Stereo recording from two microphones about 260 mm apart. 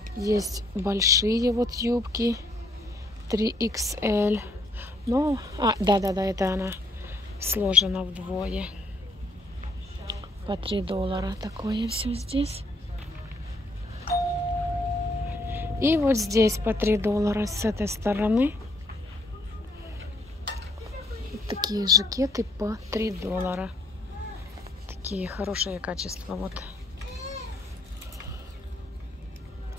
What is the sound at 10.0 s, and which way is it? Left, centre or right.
Speech, centre.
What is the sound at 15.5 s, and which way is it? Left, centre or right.
A woman's voice, centre.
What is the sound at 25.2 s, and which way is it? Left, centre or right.
A woman's voice, centre.